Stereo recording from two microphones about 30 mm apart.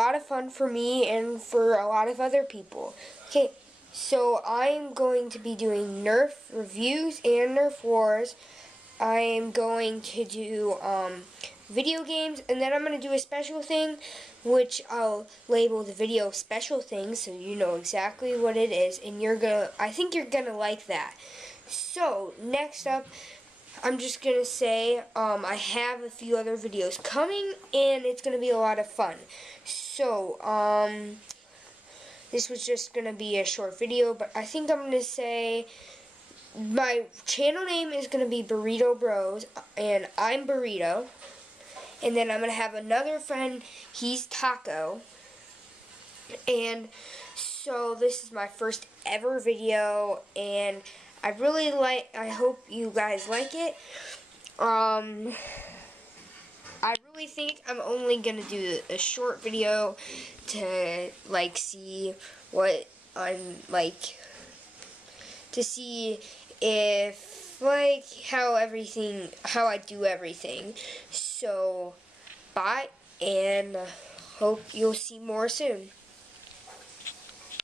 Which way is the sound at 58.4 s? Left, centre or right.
Left.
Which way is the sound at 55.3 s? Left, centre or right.
Left.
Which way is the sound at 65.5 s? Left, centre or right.
Centre.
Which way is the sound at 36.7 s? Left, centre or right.
Centre.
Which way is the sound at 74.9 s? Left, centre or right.
Left.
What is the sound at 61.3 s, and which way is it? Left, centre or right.
Speech, centre.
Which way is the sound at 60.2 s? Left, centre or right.
Centre.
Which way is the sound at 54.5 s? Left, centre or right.
Centre.